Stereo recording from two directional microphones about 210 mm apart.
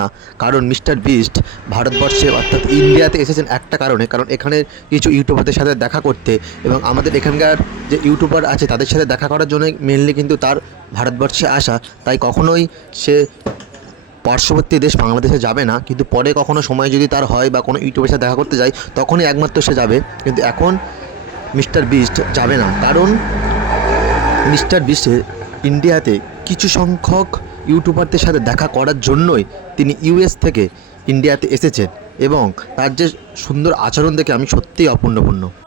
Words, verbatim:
কারণ mister beast ভারতবর্ষে অর্থাৎ ইন্ডিয়াতে এসেছেন একটা কারণে, কারণ এখানে কিছু ইউটিউবারদের সাথে দেখা করতে এবং আমাদের এখানকার যে ইউটিউবার আছে তাদের সাথে দেখা করার জন্য মেনলি কিন্তু তার ভারতবর্ষে আসা। তাই কখনোই সে পার্শ্ববর্তী দেশ বাংলাদেশে যাবে না, কিন্তু পরে কখনো সময় যদি তার হয় বা কোনো ইউটিউবের সাথে দেখা করতে যায় তখনই একমাত্র সে যাবে। কিন্তু এখন মিস্টার বিস্ট যাবে না, কারণ মিস্টার বিস্টের ইন্ডিয়াতে কিছু সংখ্যক ইউটিউবারদের সাথে দেখা করার জন্যই তিনি ইউএস থেকে ইন্ডিয়াতে এসেছেন এবং তার যে সুন্দর আচরণ দেখে আমি সত্যিই অপূর্ণপূর্ণ।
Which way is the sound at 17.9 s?
45° right (ahead or behind).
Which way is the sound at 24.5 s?
45° right (ahead or behind).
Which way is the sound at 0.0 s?
50° right (ahead or behind).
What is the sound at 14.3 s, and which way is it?
Speech, 50° right (ahead or behind).